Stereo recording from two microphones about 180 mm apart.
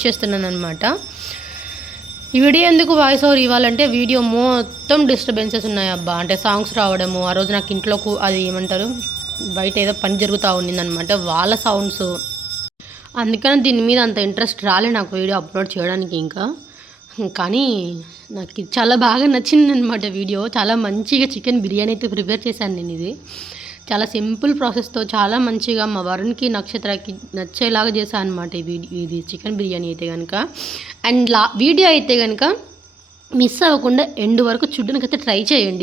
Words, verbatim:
చేస్తున్నాను అనమాట. ఈ వీడియో ఎందుకు వాయిస్ ఓవర్ ఇవ్వాలంటే వీడియో మొత్తం డిస్టర్బెన్సెస్ ఉన్నాయి అబ్బా. అంటే సాంగ్స్ రావడము, ఆ రోజు నాకు ఇంట్లో అది ఏమంటారు బయట ఏదో పని జరుగుతూ ఉండిందనమాట, వాళ్ళ సౌండ్స్, అందుకని దీని మీద అంత ఇంట్రెస్ట్ రాలే నాకు వీడియో అప్లోడ్ చేయడానికి. ఇంకా కానీ నాకు చాలా బాగా నచ్చింది అనమాట వీడియో. చాలా మంచిగా చికెన్ బిర్యానీ అయితే ప్రిపేర్ చేశాను నేను. ఇది చాలా సింపుల్ ప్రాసెస్తో చాలా మంచిగా మా వరుణ్కి నక్షత్రకి నచ్చేలాగా చేశాను అనమాట ఈ వీడియో ఇది చికెన్ బిర్యానీ అయితే కనుక. అండ్ లా వీడియో అయితే కనుక మిస్ అవ్వకుండా ఎండ్ వరకు చూడడానికైతే ట్రై చేయండి.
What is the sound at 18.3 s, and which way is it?
A woman's voice, centre (ahead or behind).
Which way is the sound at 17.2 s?
Centre (ahead or behind).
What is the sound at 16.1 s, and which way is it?
Speech, 25° right (ahead or behind).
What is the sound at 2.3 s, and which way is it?
Speech, 10° right (ahead or behind).